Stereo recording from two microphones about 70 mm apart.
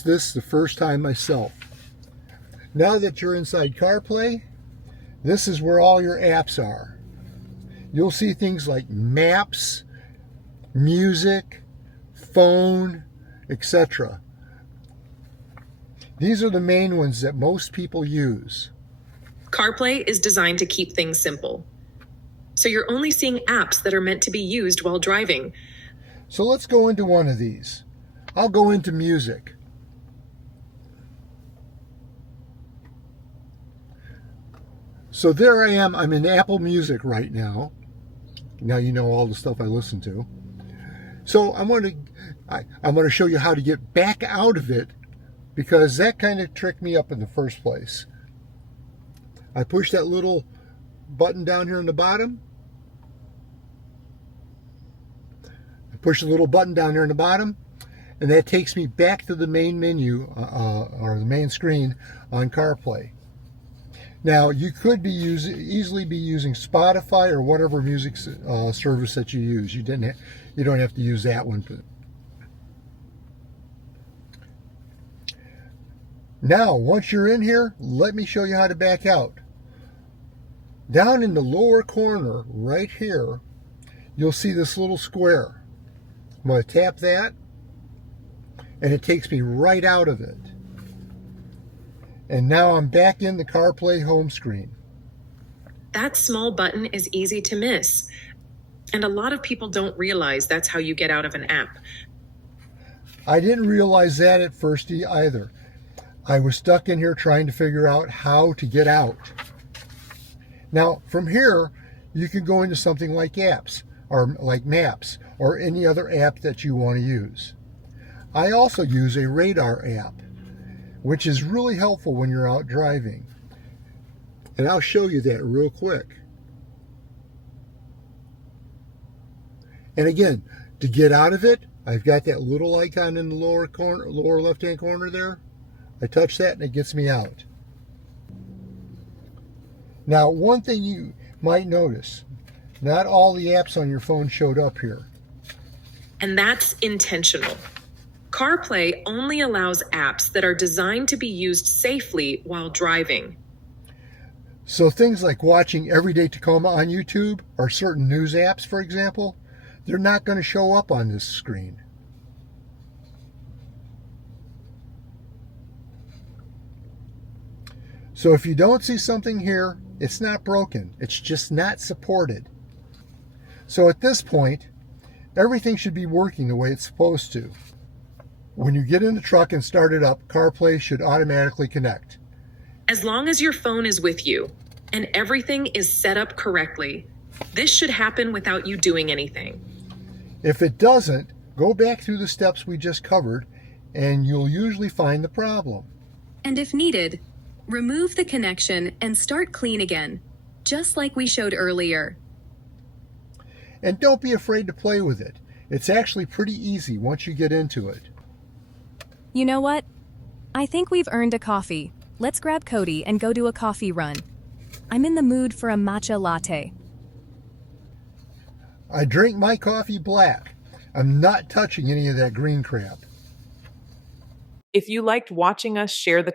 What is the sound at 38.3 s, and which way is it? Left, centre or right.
Speech, right.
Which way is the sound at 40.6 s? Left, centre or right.
Right.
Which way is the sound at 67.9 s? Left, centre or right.
Right.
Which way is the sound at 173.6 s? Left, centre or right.
Right.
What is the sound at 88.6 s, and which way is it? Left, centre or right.
Speech, right.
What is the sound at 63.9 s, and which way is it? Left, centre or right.
Speech, right.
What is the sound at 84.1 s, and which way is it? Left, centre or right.
Speech, right.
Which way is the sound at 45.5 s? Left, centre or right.
Right.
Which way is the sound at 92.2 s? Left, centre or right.
Right.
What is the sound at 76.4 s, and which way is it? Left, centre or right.
Speech, right.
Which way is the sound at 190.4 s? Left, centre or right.
Right.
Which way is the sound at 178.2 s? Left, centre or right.
Right.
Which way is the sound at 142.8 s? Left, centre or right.
Right.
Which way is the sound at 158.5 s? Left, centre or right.
Right.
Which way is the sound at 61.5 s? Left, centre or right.
Right.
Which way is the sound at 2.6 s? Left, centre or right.
Right.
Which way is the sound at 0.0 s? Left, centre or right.
Right.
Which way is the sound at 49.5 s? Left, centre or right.
Right.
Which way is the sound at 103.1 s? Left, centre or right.
Right.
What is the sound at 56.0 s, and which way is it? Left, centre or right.
Speech, right.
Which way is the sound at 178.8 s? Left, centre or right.
Right.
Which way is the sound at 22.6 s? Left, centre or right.
Centre.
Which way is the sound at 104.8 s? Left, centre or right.
Right.